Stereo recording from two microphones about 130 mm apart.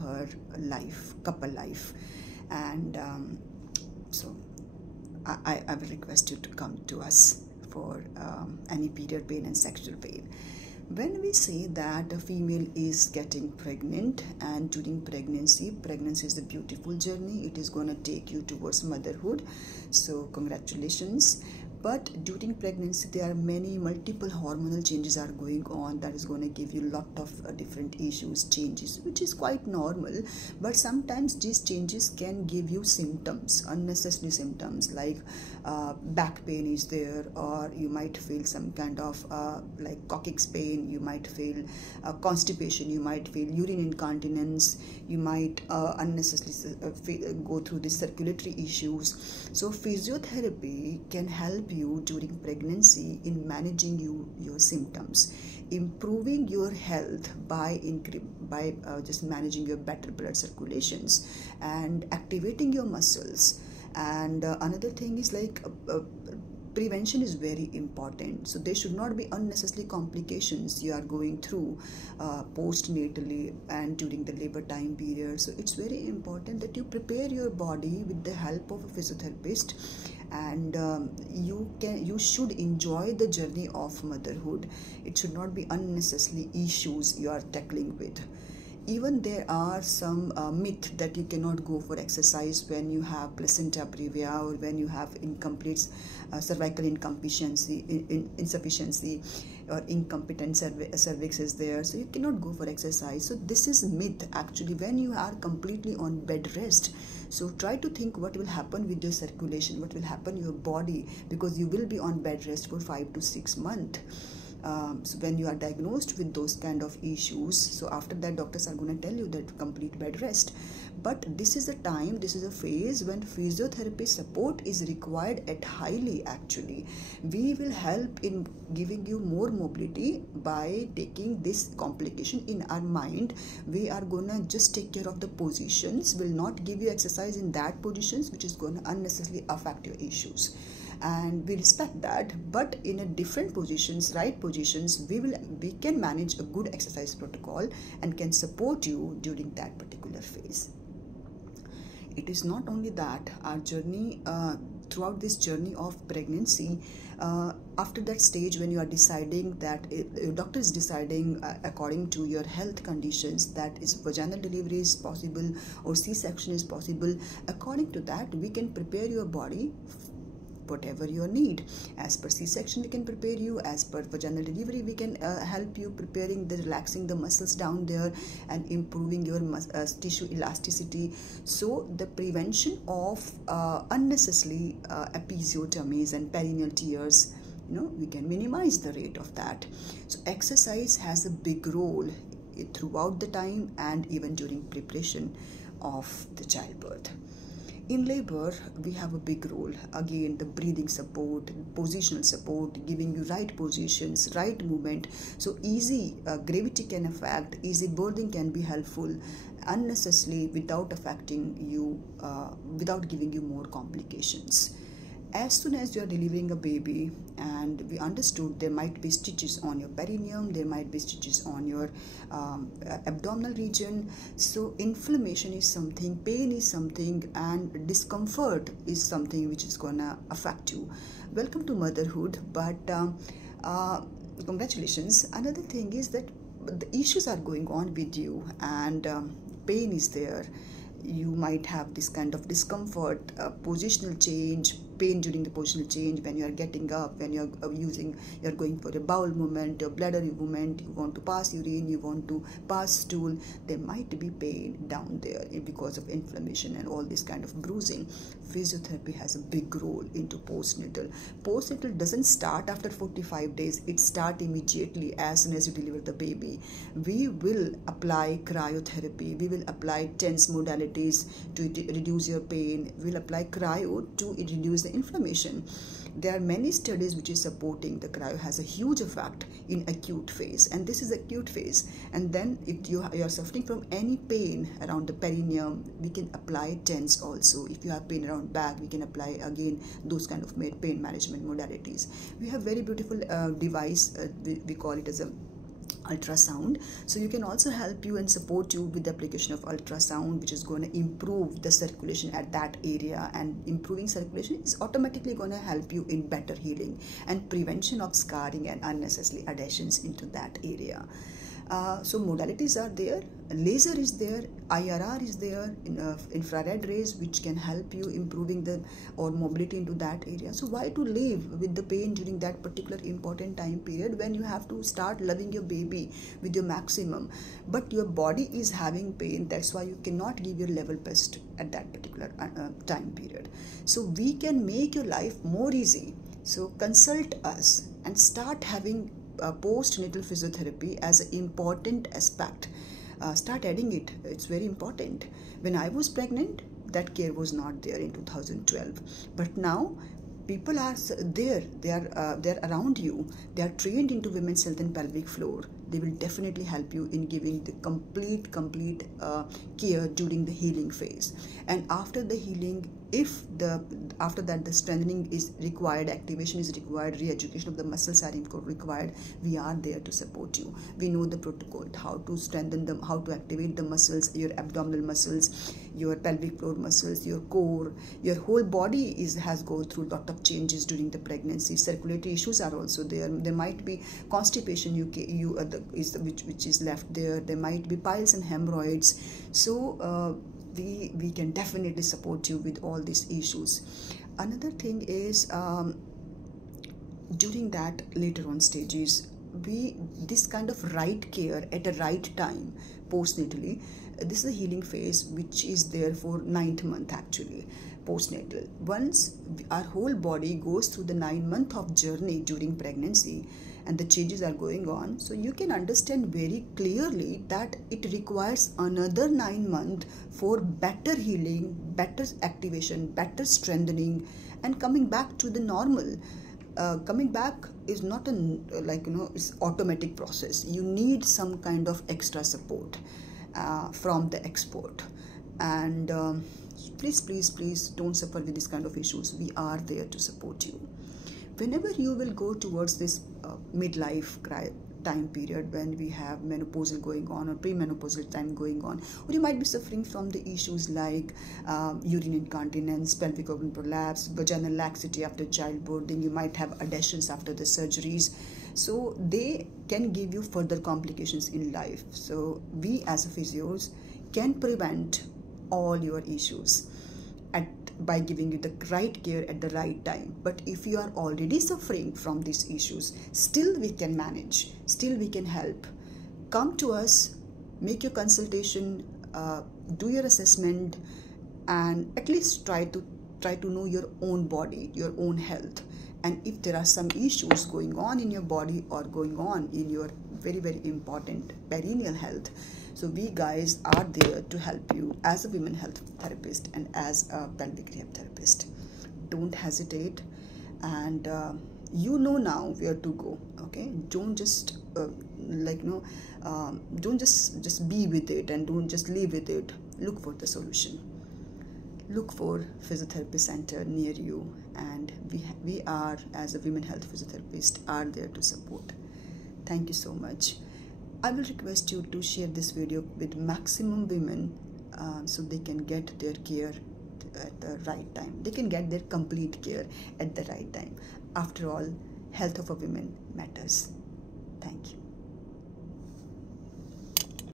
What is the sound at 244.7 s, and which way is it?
A woman's voice, 30° left (ahead or behind).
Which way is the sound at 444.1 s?
30° left (ahead or behind).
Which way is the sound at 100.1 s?
30° left (ahead or behind).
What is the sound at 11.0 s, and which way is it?
A woman's voice, 30° left (ahead or behind).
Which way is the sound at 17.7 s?
30° left (ahead or behind).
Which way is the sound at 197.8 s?
30° left (ahead or behind).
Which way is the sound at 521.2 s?
30° left (ahead or behind).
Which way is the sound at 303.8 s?
30° left (ahead or behind).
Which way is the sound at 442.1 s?
30° left (ahead or behind).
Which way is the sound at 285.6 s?
30° left (ahead or behind).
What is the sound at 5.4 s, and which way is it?
Speech, 30° left (ahead or behind).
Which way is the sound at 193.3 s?
30° left (ahead or behind).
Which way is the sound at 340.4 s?
30° left (ahead or behind).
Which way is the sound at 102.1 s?
30° left (ahead or behind).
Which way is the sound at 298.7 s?
25° left (ahead or behind).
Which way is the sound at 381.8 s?
30° left (ahead or behind).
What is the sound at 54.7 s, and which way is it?
A woman's voice, 55° right (ahead or behind).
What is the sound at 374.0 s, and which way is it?
Speech, 30° left (ahead or behind).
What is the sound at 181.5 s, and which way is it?
A woman's voice, 30° left (ahead or behind).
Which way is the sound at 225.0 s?
30° left (ahead or behind).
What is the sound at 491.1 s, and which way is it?
A woman's voice, 30° left (ahead or behind).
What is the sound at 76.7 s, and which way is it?
Speech, 30° left (ahead or behind).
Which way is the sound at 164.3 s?
30° left (ahead or behind).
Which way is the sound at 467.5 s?
25° left (ahead or behind).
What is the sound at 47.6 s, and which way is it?
Speech, 30° left (ahead or behind).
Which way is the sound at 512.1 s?
30° left (ahead or behind).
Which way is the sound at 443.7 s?
30° left (ahead or behind).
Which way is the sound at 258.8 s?
30° left (ahead or behind).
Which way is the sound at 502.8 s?
30° left (ahead or behind).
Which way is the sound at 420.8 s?
30° left (ahead or behind).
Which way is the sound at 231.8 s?
30° left (ahead or behind).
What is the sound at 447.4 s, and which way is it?
A woman's voice, 30° left (ahead or behind).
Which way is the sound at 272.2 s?
30° left (ahead or behind).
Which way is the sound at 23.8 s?
35° left (ahead or behind).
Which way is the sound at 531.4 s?
30° left (ahead or behind).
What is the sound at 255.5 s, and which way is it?
Speech, 30° left (ahead or behind).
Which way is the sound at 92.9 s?
30° left (ahead or behind).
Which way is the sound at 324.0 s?
30° left (ahead or behind).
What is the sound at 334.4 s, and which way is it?
A woman's voice, 30° left (ahead or behind).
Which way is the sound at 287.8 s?
30° left (ahead or behind).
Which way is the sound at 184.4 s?
30° left (ahead or behind).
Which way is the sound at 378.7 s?
30° left (ahead or behind).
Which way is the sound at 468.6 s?
25° left (ahead or behind).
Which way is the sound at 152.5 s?
30° left (ahead or behind).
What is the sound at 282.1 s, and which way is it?
Speech, 25° left (ahead or behind).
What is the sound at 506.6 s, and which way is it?
A woman's voice, 30° left (ahead or behind).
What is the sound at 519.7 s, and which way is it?
A woman's voice, 45° right (ahead or behind).